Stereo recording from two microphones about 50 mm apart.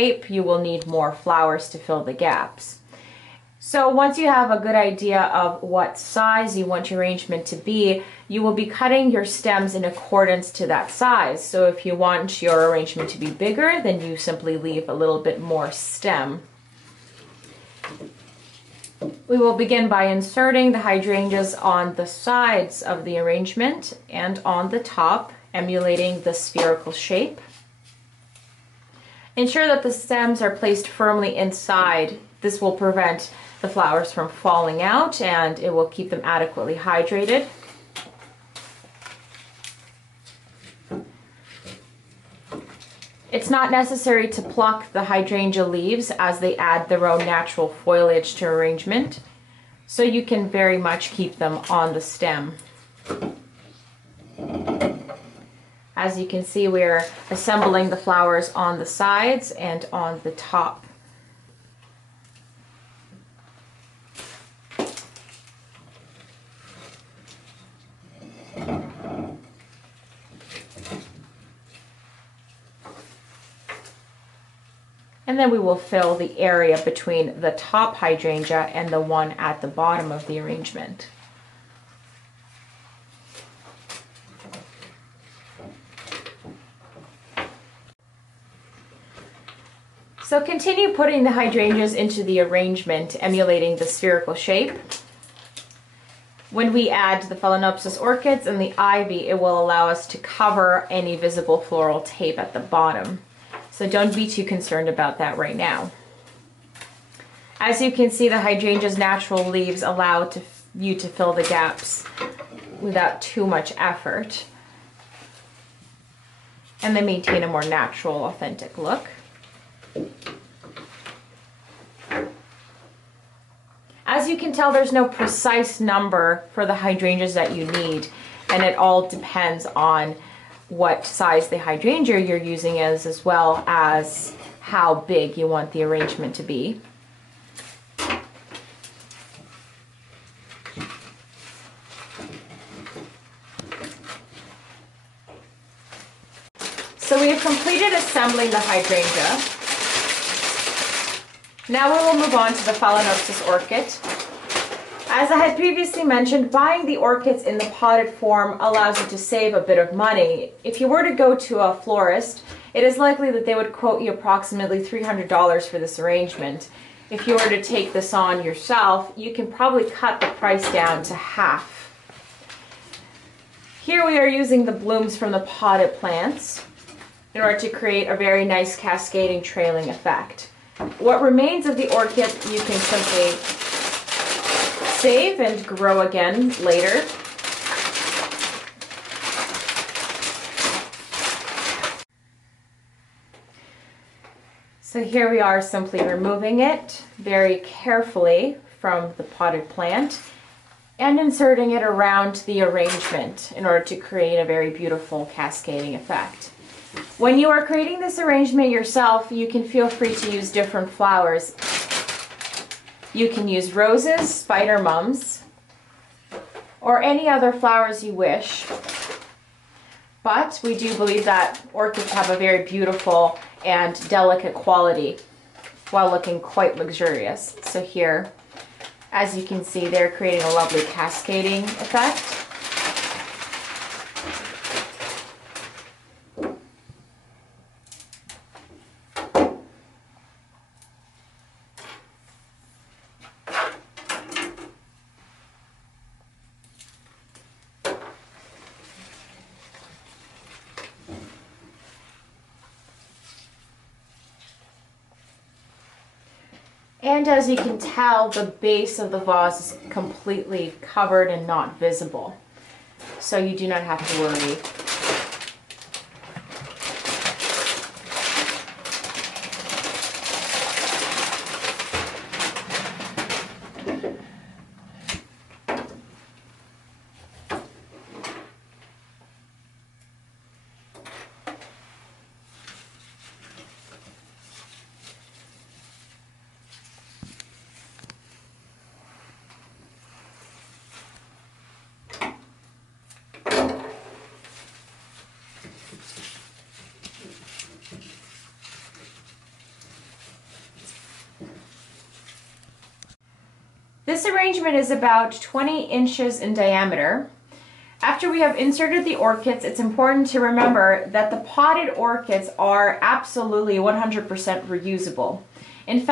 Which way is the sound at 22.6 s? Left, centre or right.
Left.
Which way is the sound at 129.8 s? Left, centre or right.
Left.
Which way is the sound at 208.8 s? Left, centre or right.
Left.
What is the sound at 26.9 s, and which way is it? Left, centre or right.
Speech, left.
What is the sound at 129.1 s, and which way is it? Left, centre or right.
A woman's voice, left.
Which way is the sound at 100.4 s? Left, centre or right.
Centre.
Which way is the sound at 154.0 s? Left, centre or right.
Centre.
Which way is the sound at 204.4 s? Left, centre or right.
Left.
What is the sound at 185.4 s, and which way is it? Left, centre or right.
A woman's voice, left.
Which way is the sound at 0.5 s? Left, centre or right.
Left.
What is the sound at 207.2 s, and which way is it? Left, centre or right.
A woman's voice, left.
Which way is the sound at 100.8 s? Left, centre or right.
Left.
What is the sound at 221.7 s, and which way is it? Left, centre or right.
Speech, left.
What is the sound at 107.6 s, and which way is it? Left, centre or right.
Speech, left.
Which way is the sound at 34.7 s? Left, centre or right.
Left.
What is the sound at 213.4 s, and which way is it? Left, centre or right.
A woman's voice, left.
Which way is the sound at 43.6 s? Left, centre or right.
Left.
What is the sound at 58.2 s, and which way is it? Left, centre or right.
Speech, left.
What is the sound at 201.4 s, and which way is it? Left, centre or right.
A woman's voice, left.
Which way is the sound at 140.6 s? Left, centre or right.
Centre.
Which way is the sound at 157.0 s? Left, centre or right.
Left.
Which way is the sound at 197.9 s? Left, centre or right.
Left.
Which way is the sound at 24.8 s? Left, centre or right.
Left.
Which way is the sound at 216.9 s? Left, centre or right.
Left.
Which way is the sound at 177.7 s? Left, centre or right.
Left.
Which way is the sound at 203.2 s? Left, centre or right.
Left.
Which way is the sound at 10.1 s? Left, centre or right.
Centre.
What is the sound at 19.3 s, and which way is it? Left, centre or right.
A woman's voice, left.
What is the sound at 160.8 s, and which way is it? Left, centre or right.
A woman's voice, left.